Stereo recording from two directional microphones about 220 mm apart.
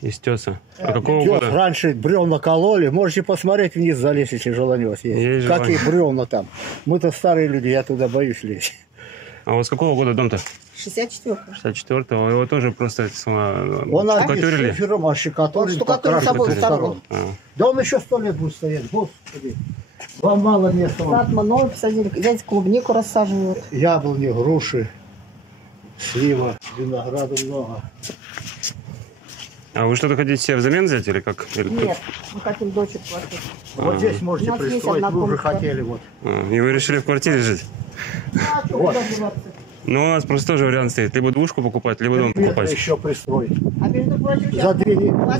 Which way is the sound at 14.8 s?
20° right (ahead or behind).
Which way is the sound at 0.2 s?
50° right (ahead or behind).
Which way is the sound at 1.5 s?
35° right (ahead or behind).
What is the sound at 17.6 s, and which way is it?
A man's voice, 5° right (ahead or behind).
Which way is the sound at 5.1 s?
60° right (ahead or behind).